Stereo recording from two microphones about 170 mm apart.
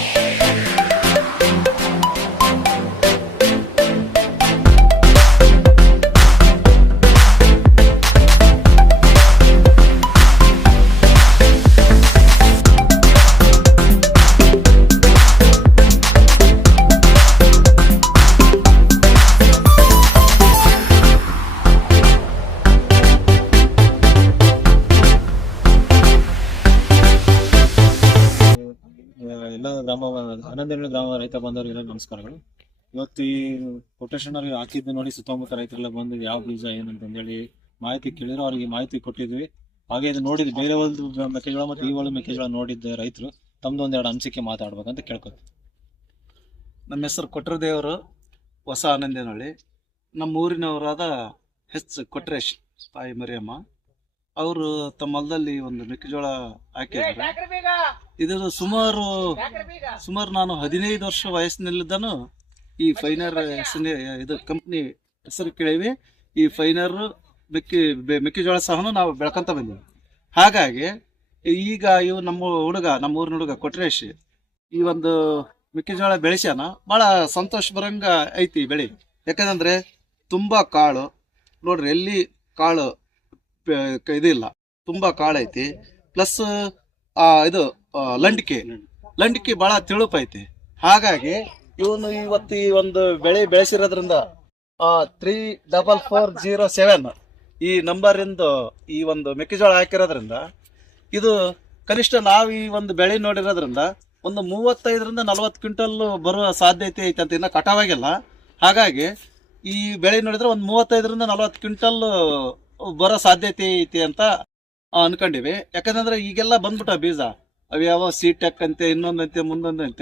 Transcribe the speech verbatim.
ಎಲ್ಲ ಗ್ರಾಮ ಹನ್ನೊಂದನೇ ಗ್ರಾಮ ರೈತ ಬಂದವರಿಗೆಲ್ಲ ನಮಸ್ಕಾರಗಳು. ಇವತ್ತು ಈ ಕೊಟೇಶನ್ ಅವ್ರಿಗೆ ಹಾಕಿದ್ದು ನೋಡಿ ಸುತ್ತಮುತ್ತ ರೈತರೆಲ್ಲ ಬಂದು ಯಾವ ಬೀಜ ಏನಂತಂದೇಳಿ ಮಾಹಿತಿ ಕೇಳಿದ್ರು, ಅವ್ರಿಗೆ ಮಾಹಿತಿ ಕೊಟ್ಟಿದ್ವಿ. ಹಾಗೆ ಇದು ನೋಡಿದ್ವಿ ಬೇರೆ ಒಂದು ಮೆಕ್ಕೆಜೋಳ ಮತ್ತು ಈ ಒಂದು ಮೆಕ್ಕೆಜೋಳ ನೋಡಿದ್ದ ರೈತರು ತಮ್ದು ಒಂದೆರಡು ಅನಿಸಿಕೆ ಮಾತಾಡ್ಬೇಕಂತ ಕೇಳ್ಕೊತೀವಿ. ನಮ್ಮ ಹೆಸರು ಕೊಟ್ರದೇವರು, ಹೊಸ ಆನಂದೇನಹಳ್ಳಿ. ನಮ್ಮ ಊರಿನವರಾದ ಎಚ್ ಕೊಟ್ರೇಶ್ ತಾಯಿ ಮರಿಯಮ್ಮ ಅವರು ತಮ್ಮ ಹೊಲದಲ್ಲಿ ಒಂದು ಮೆಕ್ಕೆಜೋಳ ಹಾಕಿದ್ದಾರೆ. ಇದು ಸುಮಾರು ಸುಮಾರು ನಾನು ಹದಿನೈದು ವರ್ಷ ವಯಸ್ಸಿನಲ್ಲಿದ್ದಾನು ಈ ಫೈನರ್ ಹೆಸರು ಇದು ಕಂಪ್ನಿ ಹೆಸರು ಕೇಳಿವಿ. ಈ ಫೈನರ್ ಮೆಕ್ಕೆ ಮೆಕ್ಕೆಜೋಳ ಸಹ ನಾವು ಬೆಳ್ಕೊಂತ ಬಂದೀವಿ. ಹಾಗಾಗಿ ಈಗ ಇವು ನಮ್ಮ ಹುಡುಗ ನಮ್ಮ ಊರಿನ ಹುಡುಗ ಕೊಟ್ರೇಶ್ ಈ ಒಂದು ಮೆಕ್ಕೆಜೋಳ ಬೆಳೆಸ್ಯಾನ. ಭಾಳ ಸಂತೋಷ ಬರಂಗ ಐತಿ ಬೆಳೆ. ಯಾಕಂದ್ರೆ ತುಂಬಾ ಕಾಳು ನೋಡ್ರಿ, ಎಲ್ಲಿ ಕಾಳು ಇದಿಲ್ಲ, ತುಂಬಾ ಕಾಳು ಐತಿ. ಪ್ಲಸ್ ಆ ಇದು ಲಂಡಿಕೆ ಲಂಡಿಕೆ ಭಾಳ ತಿಳುಪ ಐತಿ. ಹಾಗಾಗಿ ಇವನು ಇವತ್ತು ಈ ಒಂದು ಬೆಳೆ ಬೆಳೆಸಿರೋದ್ರಿಂದ three double four zero seven ಈ ನಂಬರಿಂದ ಈ ಒಂದು ಮೆಕ್ಕೆಜೋಳ ಹಾಕಿರೋದ್ರಿಂದ ಇದು ಕನಿಷ್ಠ ನಾವು ಈ ಒಂದು ಬೆಳೆ ನೋಡಿರೋದ್ರಿಂದ ಒಂದು ಮೂವತ್ತೈದರಿಂದ ನಲವತ್ತು ಕ್ವಿಂಟಲ್ ಬರುವ ಸಾಧ್ಯತೆ ಐತೆ ಅಂತ. ಇನ್ನು ಕಟಾವಾಗಿಲ್ಲ. ಹಾಗಾಗಿ ಈ ಬೆಳೆ ನೋಡಿದ್ರೆ ಒಂದು ಮೂವತ್ತೈದರಿಂದ ನಲವತ್ತು ಕ್ವಿಂಟಲ್ ಬರೋ ಸಾಧ್ಯತೆ ಐತಿ ಅಂತ ಅನ್ಕೊಂಡಿವಿ. ಯಾಕಂದ್ರೆ ಈಗೆಲ್ಲ ಬಂದ್ಬಿಟ್ಟ ಬೀಜ, ಅವು ಯಾವ ಸಿ ಟೆಕ್ ಅಂತೆ ಇನ್ನೊಂದಂತೆ ಮುಂದೊಂದಂತೆ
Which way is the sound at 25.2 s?
Centre (ahead or behind).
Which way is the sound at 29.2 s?
30° left (ahead or behind).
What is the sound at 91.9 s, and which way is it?
A man's voice, 20° left (ahead or behind).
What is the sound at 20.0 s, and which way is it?
Music, centre (ahead or behind).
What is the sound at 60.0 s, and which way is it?
A man's voice, 5° left (ahead or behind).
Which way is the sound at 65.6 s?
5° left (ahead or behind).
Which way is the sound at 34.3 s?
30° left (ahead or behind).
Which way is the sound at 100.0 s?
15° left (ahead or behind).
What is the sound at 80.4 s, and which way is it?
A man's voice, 5° left (ahead or behind).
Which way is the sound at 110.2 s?
5° left (ahead or behind).